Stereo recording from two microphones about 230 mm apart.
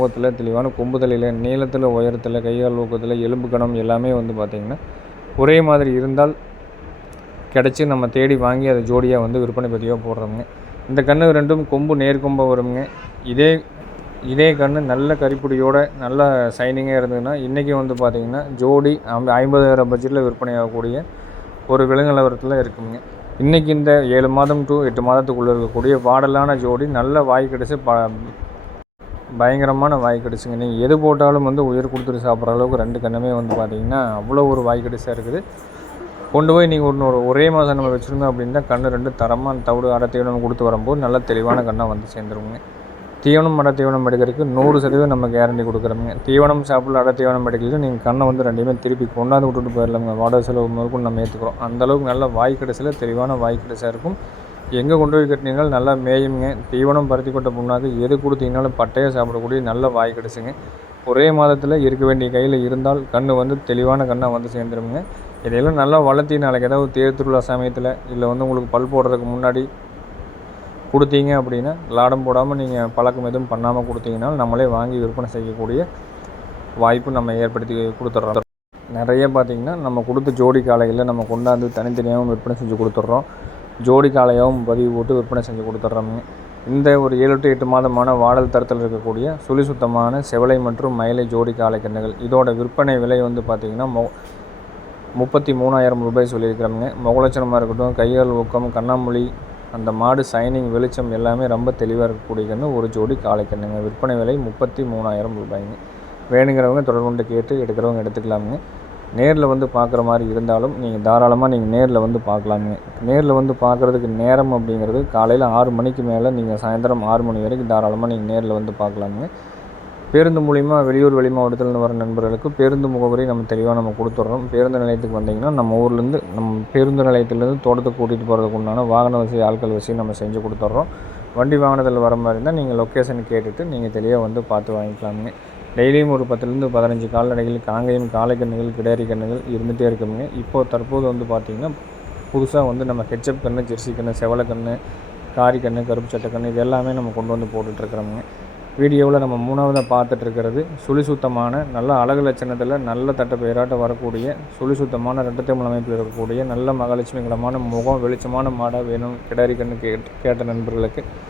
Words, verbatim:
முகத்தில் தெளிவான கொம்பு தலையில் நீளத்தில் உயரத்தில் கைகால் ஊக்கத்தில் எலும்பு கணம் எல்லாமே வந்து பார்த்திங்கன்னா ஒரே மாதிரி இருந்தால் கிடச்சி நம்ம தேடி வாங்கி அதை ஜோடியாக வந்து விற்பனை பதிவாக போடுறோமுங்க. இந்த கன்று ரெண்டும் கொம்பு நேர்கொம்பாக வருங்க. இதே இதே கன்று நல்ல கறிப்புடியோட நல்ல சைனிங்காக இருந்ததுன்னா இன்றைக்கி வந்து பார்த்திங்கன்னா ஜோடி ஐம்பதாயிரம் பட்ஜெட்டில் விற்பனை ஆகக்கூடிய ஒரு விலங்கு நிலவரத்தில் இருக்குங்க. இன்றைக்கி இந்த ஏழு மாதம் டு எட்டு மாதத்துக்குள்ளே இருக்கக்கூடிய வாடலான ஜோடி நல்ல வாய் கிடச்சி ப பயங்கரமான வாய் கிடச்சிங்க. நீங்கள் எது போட்டாலும் வந்து உயிர் கொடுத்துட்டு சாப்பிட்ற அளவுக்கு ரெண்டு கண்ணுமே வந்து பார்த்திங்கன்னா அவ்வளோ ஒரு வாய் கிடச்சியாக இருக்குது. கொண்டு போய் நீங்கள் ஒன்று ஒரு ஒரே மாதம் நம்ம வச்சுருந்தோம் அப்படின்னா கண்ணு ரெண்டு தரமாக தவிடு அடை தீவனம் கொடுத்து வரும்போது நல்ல தெளிவான கண்ணாக வந்து சேர்ந்துருவோங்க. தீவனம் அடை தீவனம் எடுக்கிறதுக்கு நூறு சதவீதம் நம்ம கேரண்டி கொடுக்குறோங்க. தீவனம் சாப்பிடல அடை தீவனம் எடுக்கிறது நீங்கள் கண்ணை வந்து ரெண்டையுமே திருப்பி கொண்டாந்து விட்டுட்டு போயிடலாங்க. வாடகை செலவு முதற்கொண்டு நம்ம ஏற்றுக்கிறோம். அந்தளவுக்கு நல்ல வாய் கிடைச்சில் தெளிவான வாய் கிடைச்சா இருக்கும். எங்கே கொண்டு போய் கட்டினீங்களும் நல்லா மேயுங்க. தீவனம் பருத்தி கொட்ட புண்ணாக்கு எது கொடுத்தீங்கனாலும் பட்டையாக சாப்பிடக்கூடிய நல்ல வாய் கிடச்சிங்க. ஒரே மாதத்தில் இருக்க வேண்டிய கையில் இருந்தால் கன்று வந்து தெளிவான கண்ணாக வந்து சேர்ந்துருங்க. இதையெல்லாம் நல்லா வளர்த்தி நாளைக்கு ஏதாவது தேர் திருவிழா சமயத்தில் இல்லை வந்து உங்களுக்கு பல் போடுறதுக்கு முன்னாடி கொடுத்தீங்க அப்படின்னா லாடம் போடாமல் நீங்கள் பழக்கம் எதுவும் பண்ணாமல் கொடுத்தீங்கனாலும் நம்மளே வாங்கி விற்பனை செய்யக்கூடிய வாய்ப்பு நம்ம ஏற்படுத்தி கொடுத்துட்றோம். நிறைய பார்த்திங்கன்னா நம்ம கொடுத்த ஜோடி காளைகளில் நம்ம கொண்டாந்து தனித்தனியாகவும் விற்பனை செஞ்சு கொடுத்துட்றோம். ஜோடி காளையாகவும் பதிவு போட்டு விற்பனை செஞ்சு கொடுத்துட்றோங்க. இந்த ஒரு ஏழு டு எட்டு மாதமான வாடல் தரத்தில் இருக்கக்கூடிய சுழி சுத்தமான செவலை மற்றும் மயிலை ஜோடி காளை கன்றுகள் இதோட விற்பனை விலை வந்து பார்த்திங்கன்னா மொ முப்பத்தி மூணாயிரம் ரூபாய் சொல்லியிருக்கிறோங்க. முகலட்சணமாக இருக்கட்டும், கைகால் ஊக்கம், கண்ணாமொழி, அந்த மாடு சைனிங் வெளிச்சம் எல்லாமே ரொம்ப தெளிவாக இருக்கக்கூடிய கன்று ஒரு ஜோடி காளை கன்றுங்க. விற்பனை விலை முப்பத்தி மூணாயிரம் ரூபாய்ங்க. வேணுங்கிறவங்க தொடர்பு கேட்டு எடுக்கிறவங்க எடுத்துக்கலாமுங்க. நேரில் வந்து பார்க்குற மாதிரி இருந்தாலும் நீங்கள் தாராளமாக நீங்கள் நேரில் வந்து பார்க்கலாமுங்க. நேரில் வந்து பார்க்குறதுக்கு நேரம் அப்படிங்கிறது காலையில் ஆறு மணிக்கு மேலே நீங்கள் சாயந்தரம் ஆறு மணி வரைக்கும் தாராளமாக நீங்கள் நேரில் வந்து பார்க்கலாமுங்க. பேருந்து மூலிமா வெளியூர் வெளி மாவட்டத்தில் வர நண்பர்களுக்கு பேருந்து முகவரி நம்ம தெளிவாக நம்ம கொடுத்துட்றோம். பேருந்து நிலையத்துக்கு வந்தீங்கன்னா நம்ம ஊர்லேருந்து நம்ம பேருந்து நிலையத்திலேருந்து தோட்டத்துக்கு கூட்டிகிட்டு போகிறதுக்கு உண்டான வாகன வசதி ஆட்கள் வசதி நம்ம செஞ்சு கொடுத்துட்றோம். வண்டி வாகனத்தில் வர மாதிரி இருந்தால் நீங்கள் லொக்கேஷன் கேட்டுட்டு நீங்கள் தெளிவாக வந்து பார்த்து வாங்கிக்கலாமுங்க. டெய்லியும் ஒரு பத்துலேருந்து பதினஞ்சு கால்நடைகள் காங்கையும் காளை கன்றுகள் கிடாரி கன்றுகள் இருந்துகிட்டே இருக்குங்க. இப்போது தற்போது வந்து பார்த்திங்கன்னா புதுசாக வந்து நம்ம ஹெச்எப் கன்று, ஜெர்சி கன்று, செவலை கன்று, காரி கன்று, கருப்பு சட்டை கன்று இது எல்லாமே நம்ம கொண்டு வந்து போட்டுட்ருக்குறோங்க. வீடியோவில் நம்ம மூணாவதாக பார்த்துட்ருக்கிறது சுழி சுத்தமான நல்ல அழகு லட்சணத்தில் நல்ல தட்டை பெயராட்ட வரக்கூடிய சுழி சுத்தமான ரெட்டத்தமிழ் அமைப்பில் இருக்கக்கூடிய நல்ல மகாலட்சுமிகரமான முகம் வெளிச்சமான மாடாக வேணும் கிடாரி கன்று கேட் கேட்ட நண்பர்களுக்கு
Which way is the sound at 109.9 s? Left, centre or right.
Centre.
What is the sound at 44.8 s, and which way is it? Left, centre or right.
Speech, right.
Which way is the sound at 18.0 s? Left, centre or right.
Centre.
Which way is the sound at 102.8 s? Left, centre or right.
Centre.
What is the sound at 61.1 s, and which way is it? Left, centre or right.
Speech, right.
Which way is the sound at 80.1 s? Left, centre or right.
Centre.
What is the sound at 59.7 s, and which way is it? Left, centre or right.
A man's voice, centre.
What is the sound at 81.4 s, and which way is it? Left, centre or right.
Speech, centre.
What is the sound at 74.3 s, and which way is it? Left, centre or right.
Speech, centre.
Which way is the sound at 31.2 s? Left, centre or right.
Right.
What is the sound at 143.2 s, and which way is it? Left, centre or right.
A man's voice, centre.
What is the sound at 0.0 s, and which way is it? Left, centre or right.
Speech, centre.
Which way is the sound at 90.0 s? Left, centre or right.
Centre.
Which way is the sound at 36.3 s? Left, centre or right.
Centre.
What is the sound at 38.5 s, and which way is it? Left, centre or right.
Speech, centre.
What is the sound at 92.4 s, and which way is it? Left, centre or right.
Speech, centre.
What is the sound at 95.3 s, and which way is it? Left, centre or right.
Speech, centre.